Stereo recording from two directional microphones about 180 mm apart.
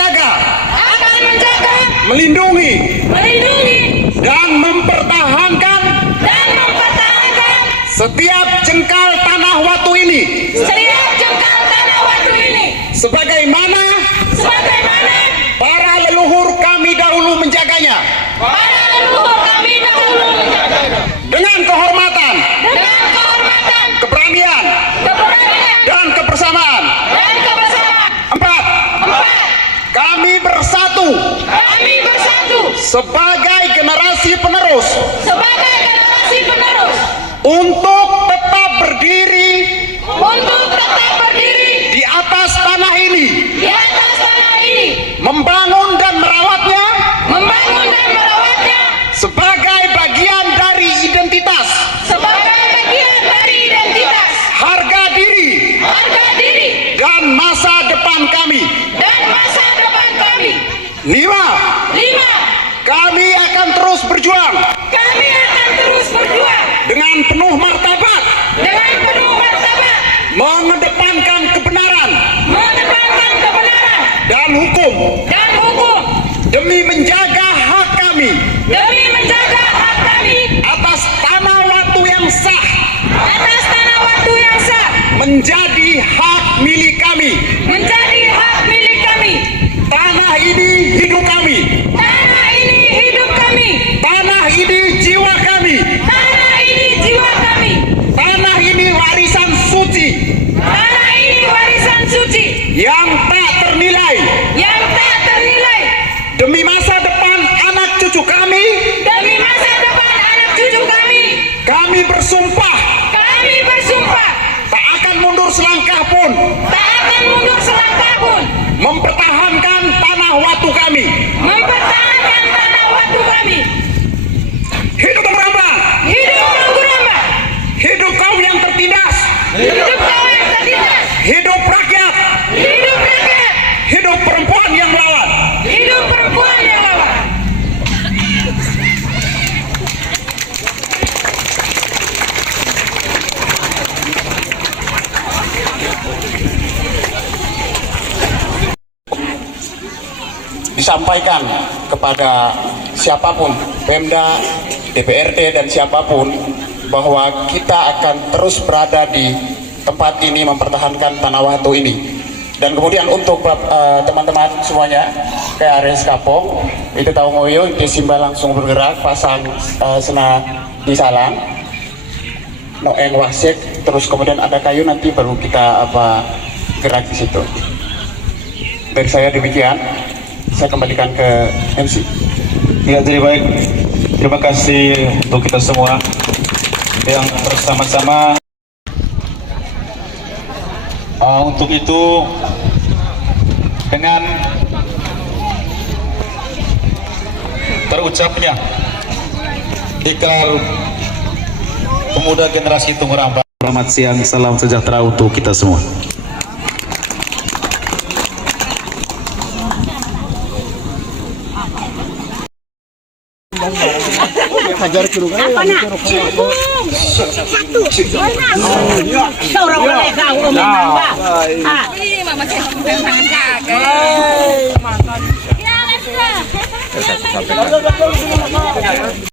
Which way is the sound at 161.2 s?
25° right (ahead or behind).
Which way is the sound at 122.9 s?
35° right (ahead or behind).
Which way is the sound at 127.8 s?
45° right (ahead or behind).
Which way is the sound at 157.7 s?
25° right (ahead or behind).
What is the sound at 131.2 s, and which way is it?
Music, 40° right (ahead or behind).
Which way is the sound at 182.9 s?
35° right (ahead or behind).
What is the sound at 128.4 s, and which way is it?
Music, 35° right (ahead or behind).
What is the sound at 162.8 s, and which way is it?
A man's voice, 40° right (ahead or behind).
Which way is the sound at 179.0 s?
45° right (ahead or behind).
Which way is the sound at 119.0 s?
40° right (ahead or behind).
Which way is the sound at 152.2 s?
40° right (ahead or behind).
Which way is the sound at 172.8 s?
55° right (ahead or behind).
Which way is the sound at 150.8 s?
25° right (ahead or behind).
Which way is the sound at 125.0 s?
45° right (ahead or behind).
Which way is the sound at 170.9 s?
50° right (ahead or behind).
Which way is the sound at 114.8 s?
45° right (ahead or behind).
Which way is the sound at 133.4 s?
35° right (ahead or behind).